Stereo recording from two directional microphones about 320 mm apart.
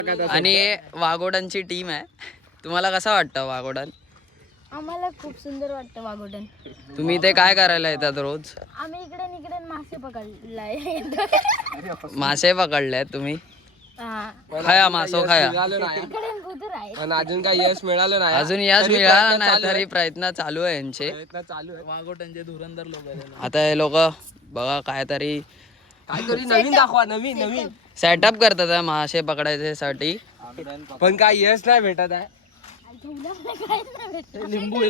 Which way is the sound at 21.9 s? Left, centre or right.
Left.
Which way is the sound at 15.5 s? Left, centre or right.
Centre.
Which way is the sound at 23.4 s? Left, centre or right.
Centre.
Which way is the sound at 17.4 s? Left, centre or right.
Centre.